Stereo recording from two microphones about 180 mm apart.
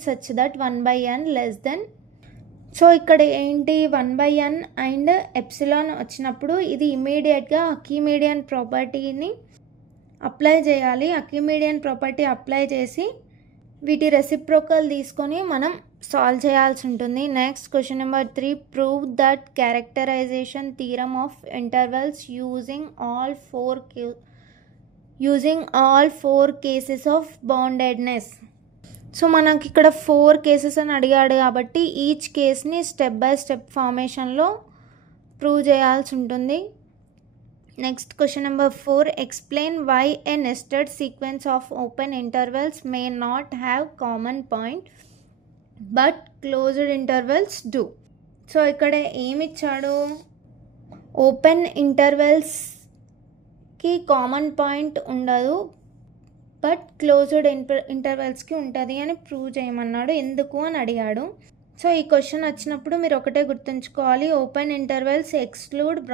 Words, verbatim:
such that one by n less than. So ఇక్కడ ఏంటి one by N and epsilon వచ్చినప్పుడు ఇది ఇమీడియట్గా అక్యూమీడియన్ ప్రాపర్టీని అప్లై చేయాలి. అక్యూమీడియన్ ప్రాపర్టీ అప్లై చేసి వీటి రెసిప్రోకల్ తీసుకొని మనం సాల్వ్ చేయాల్సి ఉంటుంది. Next question number three, prove that characterisation theorem of intervals using all four using all four cases of boundedness. So మనకి ఇక్కడ ఫోర్ కేసెస్ అని అడిగాడు కాబట్టి each కేస్ని step by step ఫార్మేషన్లో prove చేయాల్సి ఉంటుంది. Next question number four, explain why A nested sequence of open intervals may not have common point but closed intervals do. So ఇక్కడ ఏమిచ్చాడు, open ఇంటర్వెల్స్కి common point ఉండదు but closed inter ఇంటర్వెల్స్కి ఉంటుంది అని prove చేయమన్నాడు. ఎందుకు అని అడిగాడు. సో ఈ క్వశ్చన్ వచ్చినప్పుడు మీరు ఒకటే గుర్తుంచుకోవాలి, ఓపెన్ ఇంటర్వెల్స్ ఎక్స్క్లూడ్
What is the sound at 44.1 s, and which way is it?
A woman's voice, 40° right (ahead or behind).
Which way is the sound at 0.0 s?
45° right (ahead or behind).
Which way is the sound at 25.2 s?
50° right (ahead or behind).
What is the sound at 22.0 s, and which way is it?
A woman's voice, 50° right (ahead or behind).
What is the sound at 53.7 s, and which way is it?
A woman's voice, 40° right (ahead or behind).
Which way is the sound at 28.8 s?
50° right (ahead or behind).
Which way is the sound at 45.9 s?
55° right (ahead or behind).